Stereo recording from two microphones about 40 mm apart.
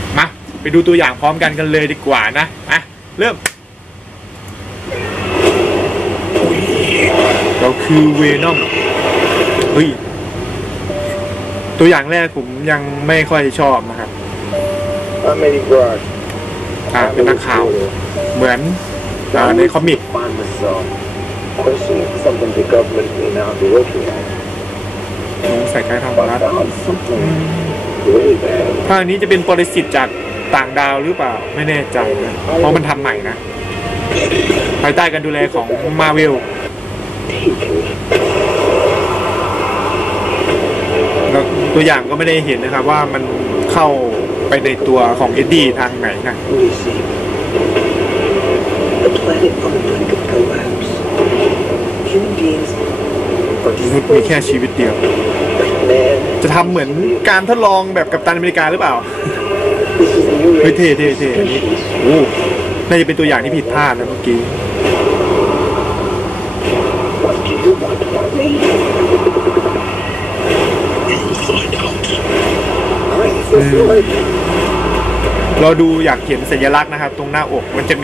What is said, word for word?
มาไปดูตัวอย่างพร้อมกันกันเลยดีกว่านะมาเริ่มเราคือเวนอมเฮ้ยตัวอย่างแรกผมยังไม่ค่อยชอบนะครับไม่ดีกว่าอ่าเป็นนักข่าวเหมือนในคอมิกใส่ใครทำรัฐภาคนี้จะเป็นปรสิตจากต่างดาวหรือเปล่าไม่แน่ใจนะเพราะมันทำใหม่นะภายใต้การดูแลของมาร์เวลตัวอย่างก็ไม่ได้เห็นนะครับว่ามันเข้าไปในตัวของเอ็ดดี้ทางไหนนะมนุษย์มีแค่ชีวิตเดียวจะทำเหมือนการทดลองแบบกัปตันอเมริกาหรือเปล่าเฮ้ยเท่เท่เท่อันนี้โอ้น่าจะเป็นตัวอย่างที่ผิดพลาดนะเมื่อกี้เราดูอยากเห็นสัญลักษณ์นะครับตรงหน้าอกมันจะ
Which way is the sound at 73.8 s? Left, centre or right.
Centre.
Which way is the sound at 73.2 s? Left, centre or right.
Left.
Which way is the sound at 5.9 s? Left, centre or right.
Centre.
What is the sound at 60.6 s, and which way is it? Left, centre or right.
A man's voice, centre.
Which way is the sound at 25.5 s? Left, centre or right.
Centre.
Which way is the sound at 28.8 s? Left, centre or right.
Centre.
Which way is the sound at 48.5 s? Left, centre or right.
Centre.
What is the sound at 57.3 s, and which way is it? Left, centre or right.
Speech, centre.